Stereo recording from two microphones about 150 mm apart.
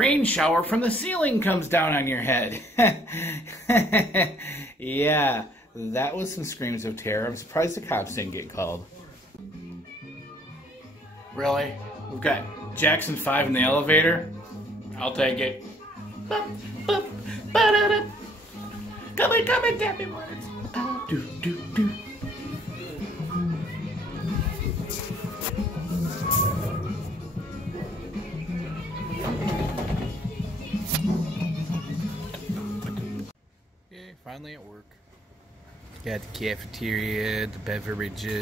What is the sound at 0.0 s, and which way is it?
Speech, 10° left (ahead or behind).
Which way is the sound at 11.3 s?
5° left (ahead or behind).